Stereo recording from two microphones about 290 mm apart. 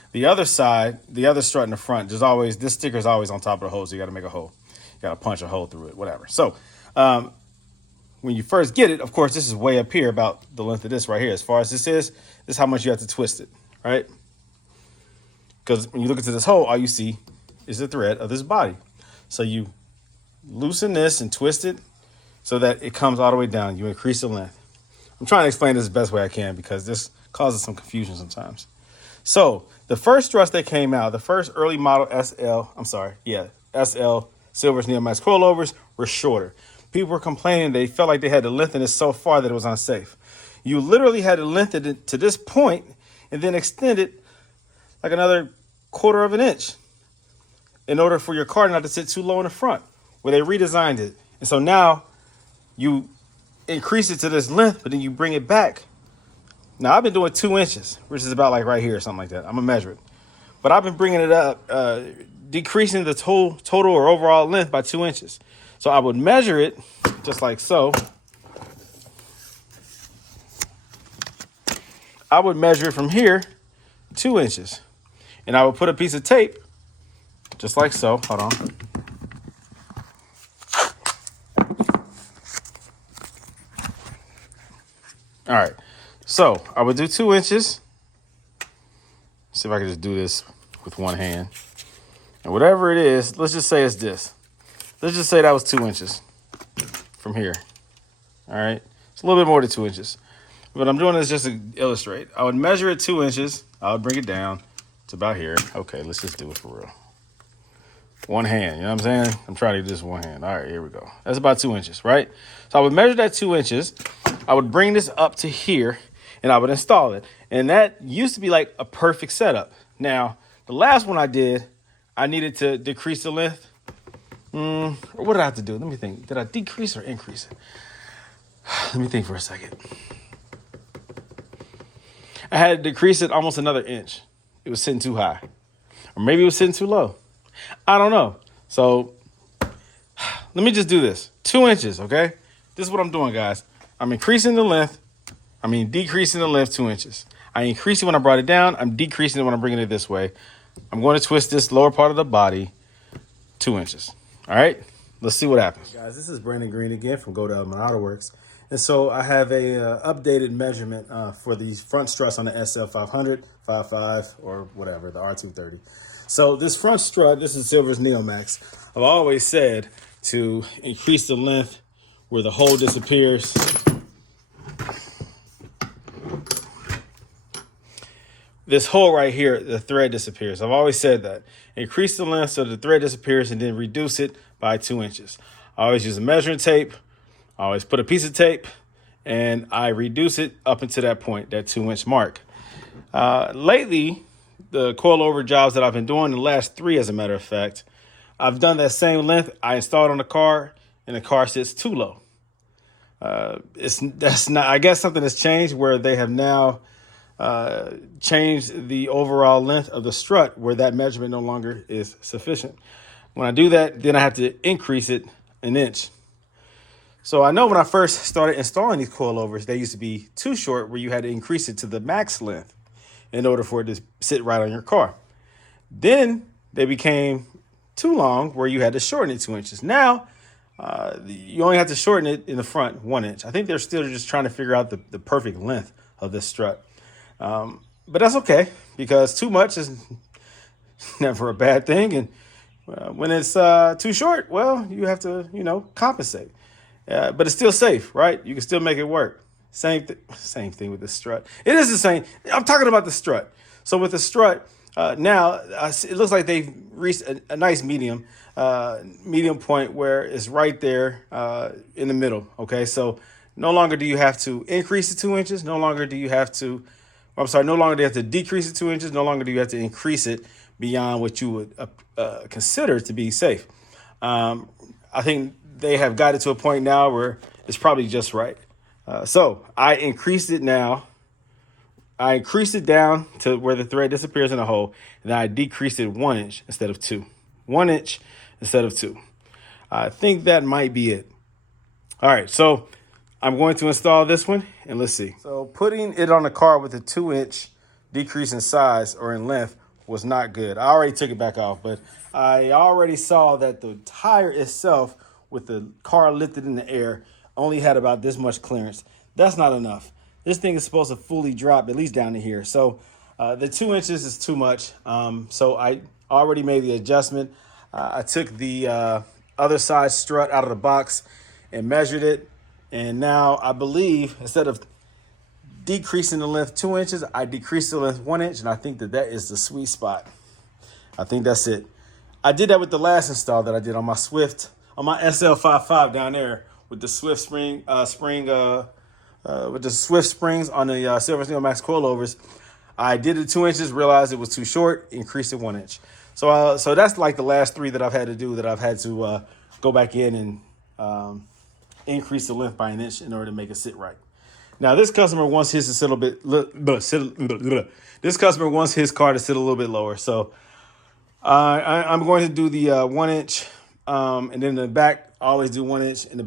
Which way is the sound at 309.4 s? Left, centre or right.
Right.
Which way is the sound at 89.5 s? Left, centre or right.
Centre.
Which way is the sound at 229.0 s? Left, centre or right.
Centre.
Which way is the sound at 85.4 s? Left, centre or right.
Centre.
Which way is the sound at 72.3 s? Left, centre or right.
Centre.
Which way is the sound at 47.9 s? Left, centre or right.
Centre.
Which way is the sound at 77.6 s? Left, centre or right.
Centre.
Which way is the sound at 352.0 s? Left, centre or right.
Right.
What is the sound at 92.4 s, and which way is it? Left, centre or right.
Speech, centre.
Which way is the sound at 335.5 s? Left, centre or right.
Right.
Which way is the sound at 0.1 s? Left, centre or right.
Centre.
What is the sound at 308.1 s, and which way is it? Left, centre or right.
Speech, right.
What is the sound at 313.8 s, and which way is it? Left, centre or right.
Speech, right.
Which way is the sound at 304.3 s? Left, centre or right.
Right.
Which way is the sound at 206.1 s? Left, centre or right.
Centre.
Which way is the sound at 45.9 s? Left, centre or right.
Centre.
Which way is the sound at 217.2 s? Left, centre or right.
Centre.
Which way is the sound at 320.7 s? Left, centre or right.
Centre.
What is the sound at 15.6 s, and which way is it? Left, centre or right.
Speech, centre.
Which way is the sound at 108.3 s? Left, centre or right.
Centre.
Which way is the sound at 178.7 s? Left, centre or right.
Centre.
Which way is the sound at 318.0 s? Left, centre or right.
Centre.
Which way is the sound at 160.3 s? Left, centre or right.
Centre.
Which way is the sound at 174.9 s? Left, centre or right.
Centre.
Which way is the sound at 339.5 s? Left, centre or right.
Centre.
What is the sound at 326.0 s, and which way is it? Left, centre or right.
Speech, centre.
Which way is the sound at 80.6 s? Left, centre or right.
Centre.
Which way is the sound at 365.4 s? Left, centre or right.
Right.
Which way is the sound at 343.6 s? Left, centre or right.
Centre.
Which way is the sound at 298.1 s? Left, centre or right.
Centre.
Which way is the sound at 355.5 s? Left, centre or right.
Centre.